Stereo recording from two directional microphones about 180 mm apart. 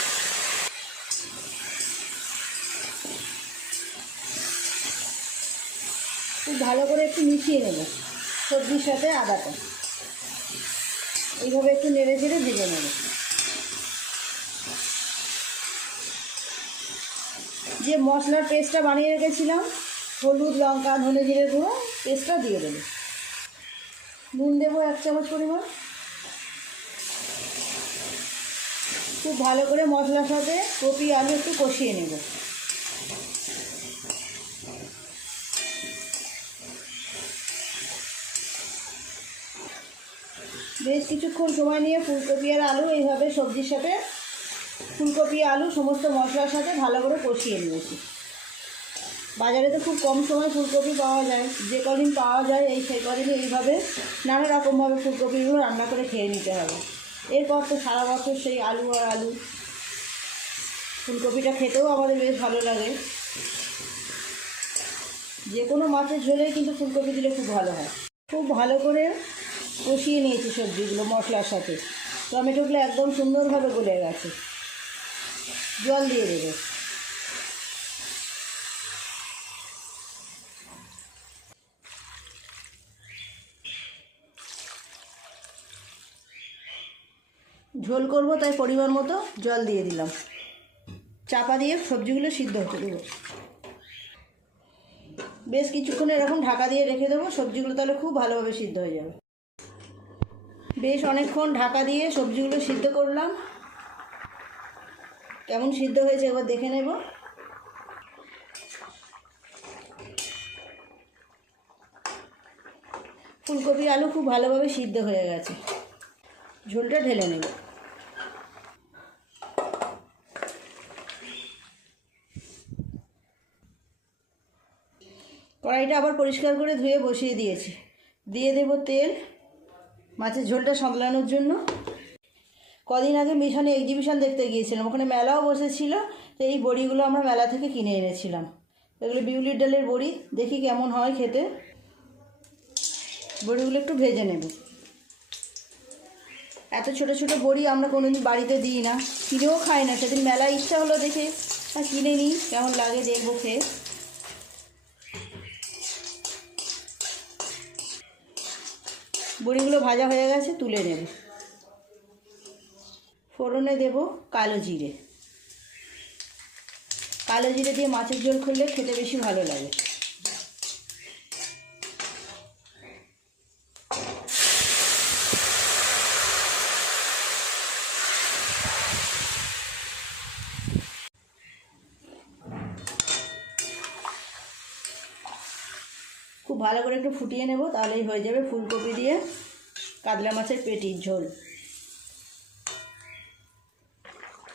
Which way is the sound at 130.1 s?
20° right (ahead or behind).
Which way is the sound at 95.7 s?
30° right (ahead or behind).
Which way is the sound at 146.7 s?
35° right (ahead or behind).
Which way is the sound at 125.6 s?
35° right (ahead or behind).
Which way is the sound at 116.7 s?
35° right (ahead or behind).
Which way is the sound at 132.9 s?
35° right (ahead or behind).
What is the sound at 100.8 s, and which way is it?
Speech, 35° right (ahead or behind).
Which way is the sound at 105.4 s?
35° right (ahead or behind).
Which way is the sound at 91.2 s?
45° right (ahead or behind).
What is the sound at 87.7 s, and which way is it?
Speech, 25° right (ahead or behind).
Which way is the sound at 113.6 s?
40° right (ahead or behind).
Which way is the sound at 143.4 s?
30° right (ahead or behind).